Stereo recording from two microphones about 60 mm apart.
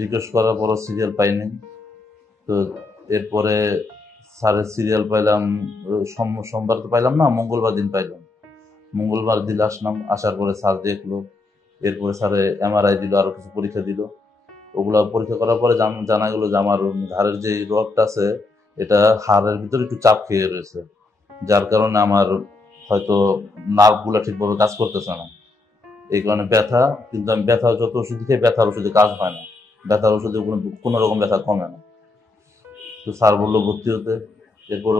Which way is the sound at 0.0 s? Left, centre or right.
Right.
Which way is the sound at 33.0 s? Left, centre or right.
Right.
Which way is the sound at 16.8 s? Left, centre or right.
Right.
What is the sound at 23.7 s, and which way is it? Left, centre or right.
Speech, right.